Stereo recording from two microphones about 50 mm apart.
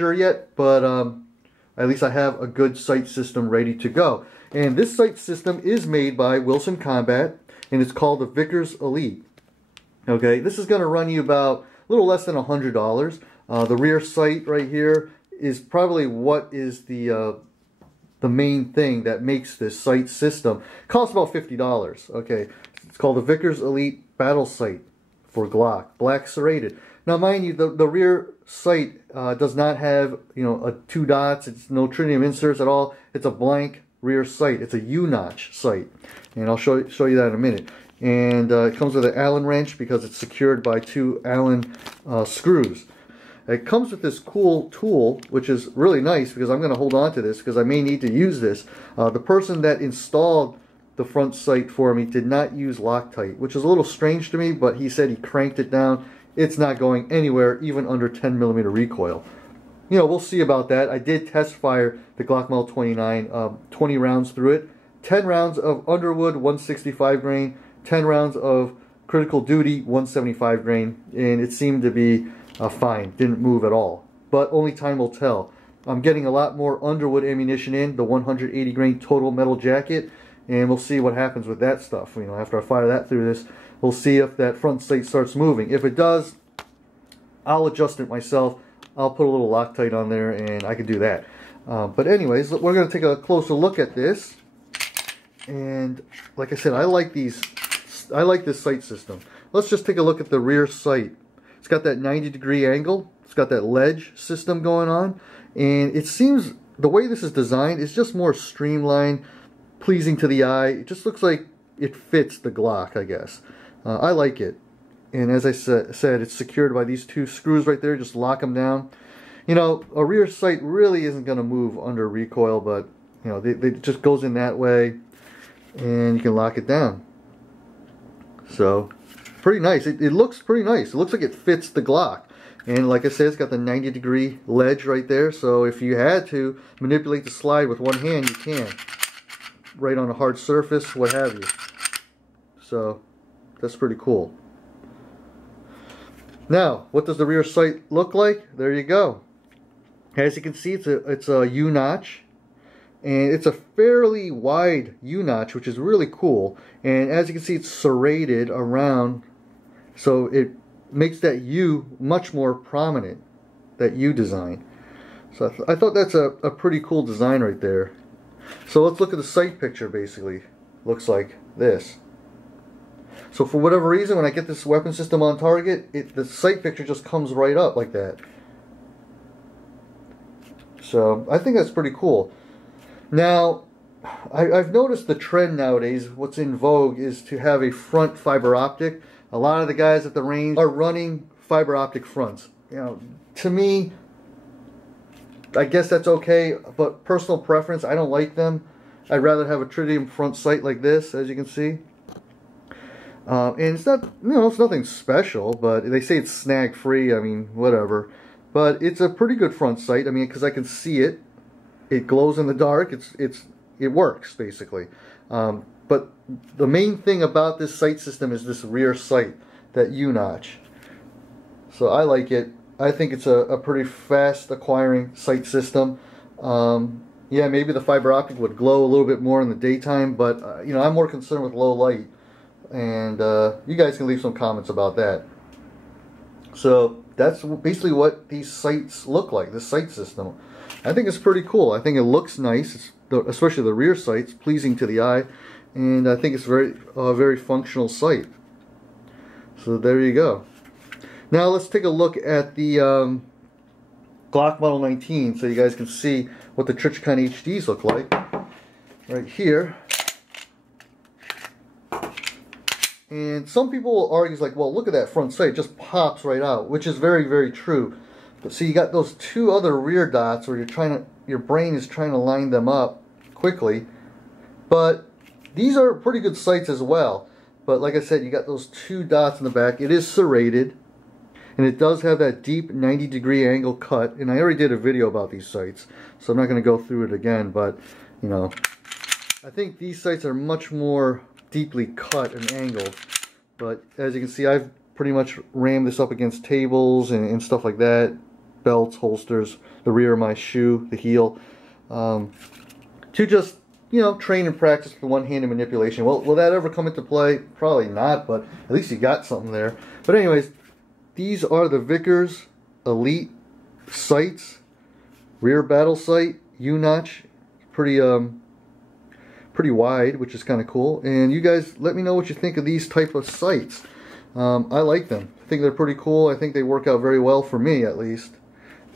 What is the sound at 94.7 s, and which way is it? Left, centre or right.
Coin, centre.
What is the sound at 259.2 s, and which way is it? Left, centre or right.
Speech, centre.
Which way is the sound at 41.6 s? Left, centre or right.
Centre.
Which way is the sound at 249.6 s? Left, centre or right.
Centre.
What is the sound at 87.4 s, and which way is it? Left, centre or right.
Speech, left.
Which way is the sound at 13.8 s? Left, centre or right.
Left.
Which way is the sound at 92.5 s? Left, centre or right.
Left.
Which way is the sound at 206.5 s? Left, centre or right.
Left.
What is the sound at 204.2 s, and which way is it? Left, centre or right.
Speech, left.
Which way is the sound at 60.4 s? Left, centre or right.
Left.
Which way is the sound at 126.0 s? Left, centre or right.
Centre.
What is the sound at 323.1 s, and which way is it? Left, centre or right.
Speech, centre.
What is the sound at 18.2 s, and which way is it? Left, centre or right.
Speech, left.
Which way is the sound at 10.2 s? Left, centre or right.
Left.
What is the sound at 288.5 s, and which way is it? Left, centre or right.
Coin, centre.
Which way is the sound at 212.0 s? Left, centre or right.
Centre.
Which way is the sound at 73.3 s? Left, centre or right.
Left.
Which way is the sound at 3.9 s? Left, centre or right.
Left.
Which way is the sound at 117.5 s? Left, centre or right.
Left.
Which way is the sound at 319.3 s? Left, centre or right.
Centre.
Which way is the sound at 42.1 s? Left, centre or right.
Centre.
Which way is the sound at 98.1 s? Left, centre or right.
Centre.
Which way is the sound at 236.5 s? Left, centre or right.
Centre.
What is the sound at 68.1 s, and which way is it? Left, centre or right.
Speech, left.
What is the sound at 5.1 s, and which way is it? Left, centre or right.
Speech, left.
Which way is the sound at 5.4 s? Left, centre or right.
Centre.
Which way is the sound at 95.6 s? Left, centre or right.
Centre.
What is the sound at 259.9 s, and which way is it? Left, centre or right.
Camera, centre.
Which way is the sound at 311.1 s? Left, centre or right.
Centre.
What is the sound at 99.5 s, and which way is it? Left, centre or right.
Speech, centre.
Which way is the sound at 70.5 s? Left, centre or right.
Left.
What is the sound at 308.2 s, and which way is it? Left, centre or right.
Speech, right.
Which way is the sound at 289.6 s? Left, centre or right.
Centre.